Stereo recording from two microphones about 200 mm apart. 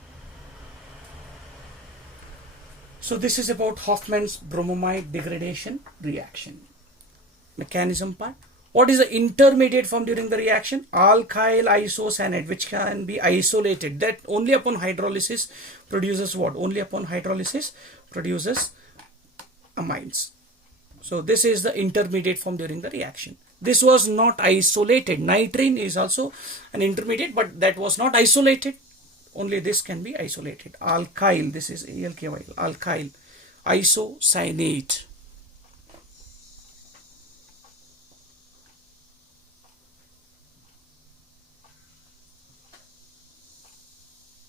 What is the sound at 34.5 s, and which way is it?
Speech, 60° right (ahead or behind).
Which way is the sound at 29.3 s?
45° right (ahead or behind).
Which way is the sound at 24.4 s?
75° right (ahead or behind).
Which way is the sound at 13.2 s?
90° right.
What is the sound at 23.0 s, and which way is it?
Speech, 90° right.